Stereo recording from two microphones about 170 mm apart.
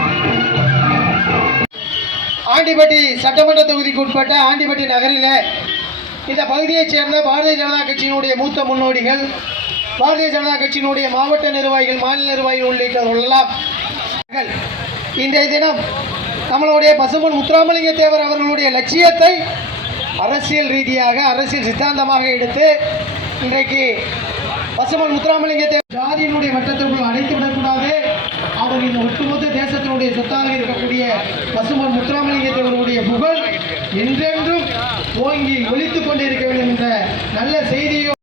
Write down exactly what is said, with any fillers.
ஆண்டிப்பட்டி சட்டமன்ற தொகுதிக்கு உட்பட்ட ஆண்டிப்பட்டி நகரில் இந்த பகுதியைச் சேர்ந்த பாரதிய ஜனதா கட்சியினுடைய மூத்த முன்னோடிகள், பாரதிய ஜனதா கட்சியினுடைய மாவட்ட நிர்வாகிகள், மாநில நிர்வாகிகள் உள்ளிட்டவர்கள் எல்லாம் இன்றைய தினம் நம்மளுடைய பசும்பொன் முத்துராமலிங்க தேவர் அவர்களுடைய லட்சியத்தை அரசியல் ரீதியாக, அரசியல் சித்தாந்தமாக எடுத்து இன்றைக்கு பசும்பொன் முத்துராமலிங்க தேவர் ஜாதியினுடைய வட்டத்திற்குள் அடைத்து விடக்கூடாது, அவர் இந்த ஒட்டுமொத்த தேசத்தினுடைய சொத்தாக இருக்கக்கூடிய பசும்பொன் முத்துராமலிங்க தேவருடைய புகழ் என்றென்றும் ஓங்கி ஒலித்துக் கொண்டிருக்க வேண்டும் என்ற நல்ல செய்தியோ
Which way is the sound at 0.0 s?
40° right (ahead or behind).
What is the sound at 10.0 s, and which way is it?
A man's voice, 40° right (ahead or behind).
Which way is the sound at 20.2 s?
40° right (ahead or behind).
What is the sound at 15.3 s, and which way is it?
A man's voice, 35° right (ahead or behind).